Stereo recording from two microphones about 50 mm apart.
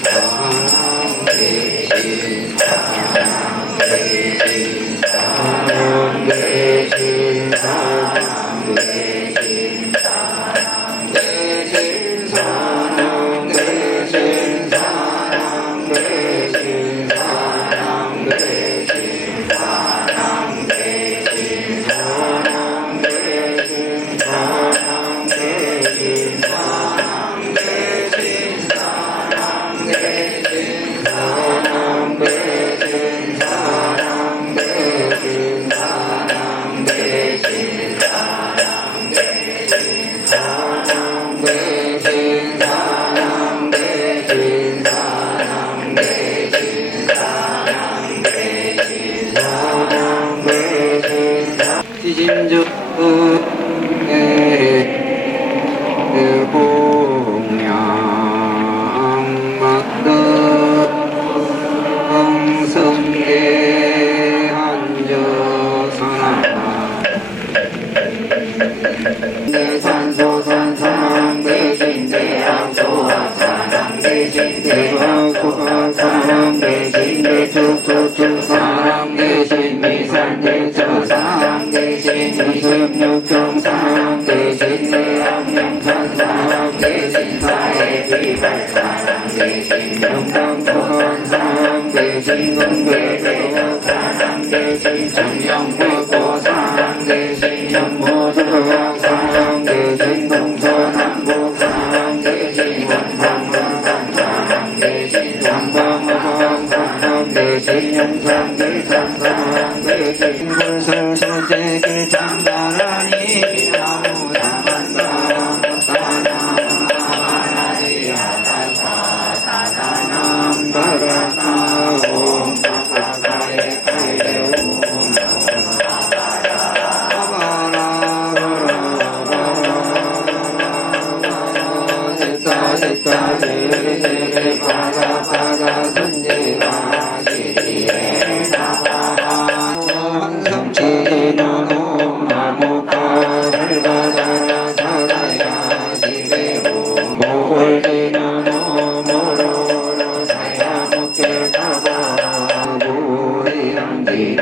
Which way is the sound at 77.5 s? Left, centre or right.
Right.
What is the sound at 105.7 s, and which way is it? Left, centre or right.
Music, right.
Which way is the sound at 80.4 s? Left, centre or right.
Right.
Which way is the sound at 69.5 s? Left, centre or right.
Right.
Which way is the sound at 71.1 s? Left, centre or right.
Right.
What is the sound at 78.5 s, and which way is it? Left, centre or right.
Mantra, right.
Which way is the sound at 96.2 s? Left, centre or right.
Right.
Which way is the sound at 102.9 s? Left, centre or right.
Right.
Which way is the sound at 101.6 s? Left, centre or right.
Right.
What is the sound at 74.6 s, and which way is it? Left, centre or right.
Mantra, right.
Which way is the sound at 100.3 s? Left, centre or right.
Right.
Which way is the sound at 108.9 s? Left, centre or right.
Right.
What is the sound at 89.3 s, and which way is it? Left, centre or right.
Music, right.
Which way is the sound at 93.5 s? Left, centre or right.
Right.